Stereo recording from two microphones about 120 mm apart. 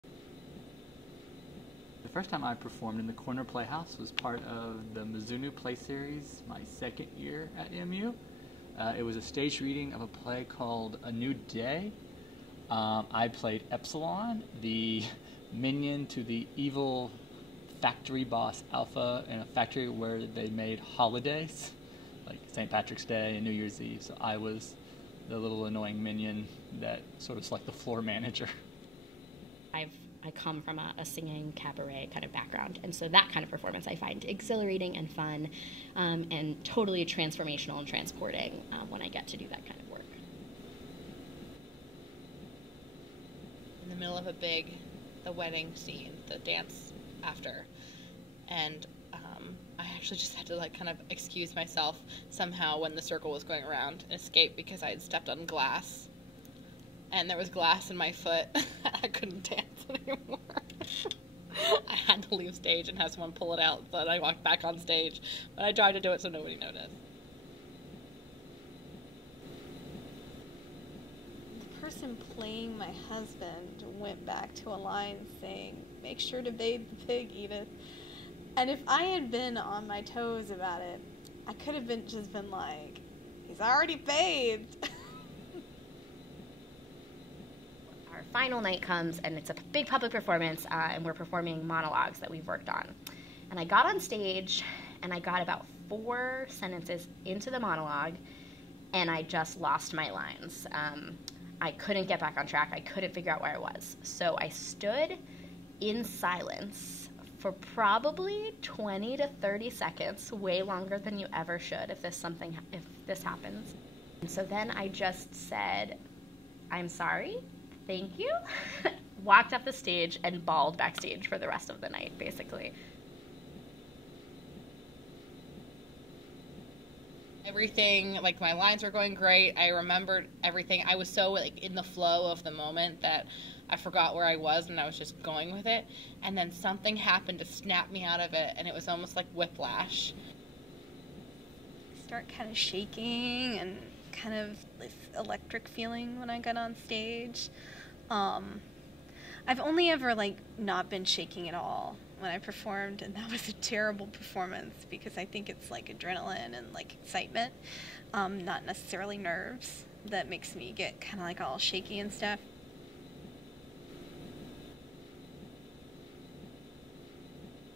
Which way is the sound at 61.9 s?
50° right (ahead or behind).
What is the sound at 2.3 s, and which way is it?
Speech, 20° left (ahead or behind).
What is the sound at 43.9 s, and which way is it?
A woman's voice, 45° right (ahead or behind).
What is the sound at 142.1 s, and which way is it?
A woman's voice, 5° right (ahead or behind).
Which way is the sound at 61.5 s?
30° right (ahead or behind).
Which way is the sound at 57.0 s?
45° right (ahead or behind).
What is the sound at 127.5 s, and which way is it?
A woman's voice, 50° right (ahead or behind).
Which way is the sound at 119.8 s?
20° right (ahead or behind).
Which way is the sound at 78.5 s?
35° left (ahead or behind).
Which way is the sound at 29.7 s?
90° right.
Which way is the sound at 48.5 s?
50° right (ahead or behind).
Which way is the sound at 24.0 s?
35° left (ahead or behind).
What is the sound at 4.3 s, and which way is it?
Speech, 25° left (ahead or behind).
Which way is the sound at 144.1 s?
5° right (ahead or behind).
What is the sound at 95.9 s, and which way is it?
A woman's voice, 15° right (ahead or behind).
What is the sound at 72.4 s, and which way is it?
Speech, 30° left (ahead or behind).